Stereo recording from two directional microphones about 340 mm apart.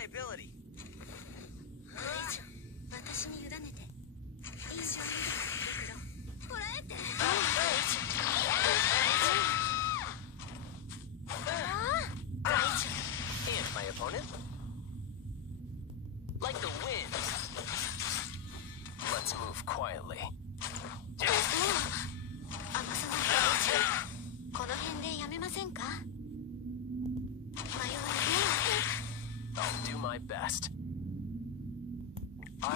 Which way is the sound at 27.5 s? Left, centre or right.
Centre.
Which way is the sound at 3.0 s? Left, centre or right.
Left.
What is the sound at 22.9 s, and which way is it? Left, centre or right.
Music, centre.